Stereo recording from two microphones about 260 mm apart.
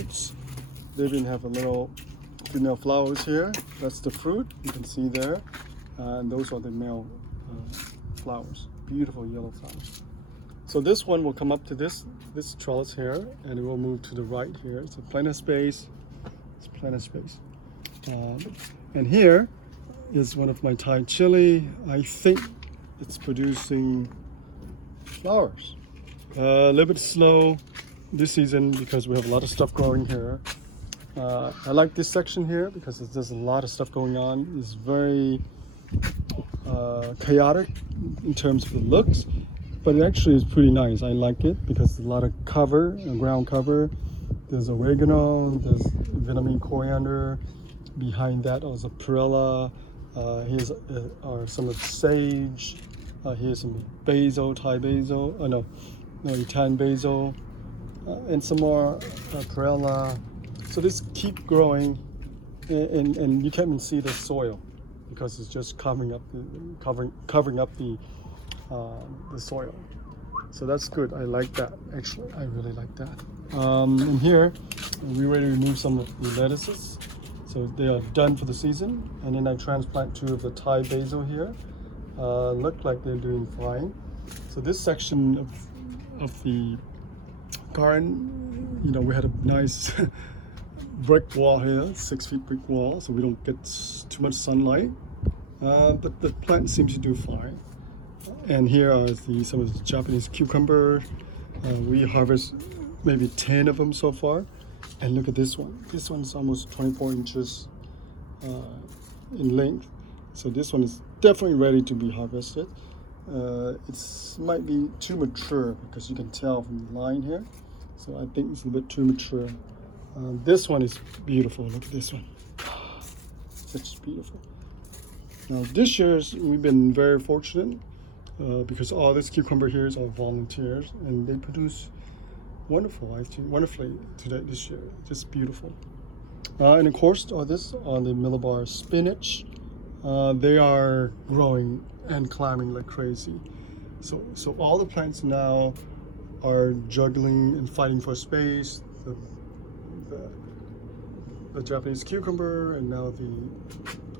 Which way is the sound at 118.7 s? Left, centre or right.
Right.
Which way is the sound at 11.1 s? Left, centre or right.
Right.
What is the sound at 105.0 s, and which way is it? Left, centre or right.
Speech, right.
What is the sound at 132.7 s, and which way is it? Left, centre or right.
Speech, right.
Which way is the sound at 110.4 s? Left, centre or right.
Right.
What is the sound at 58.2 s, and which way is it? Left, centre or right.
Speech, right.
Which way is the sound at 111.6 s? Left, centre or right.
Right.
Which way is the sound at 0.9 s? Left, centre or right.
Right.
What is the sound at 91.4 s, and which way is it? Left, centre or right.
Speech, right.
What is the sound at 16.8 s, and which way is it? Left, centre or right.
Speech, right.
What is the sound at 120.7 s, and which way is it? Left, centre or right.
Speech, right.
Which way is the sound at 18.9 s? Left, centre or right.
Right.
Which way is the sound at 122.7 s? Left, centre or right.
Right.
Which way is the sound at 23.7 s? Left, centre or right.
Right.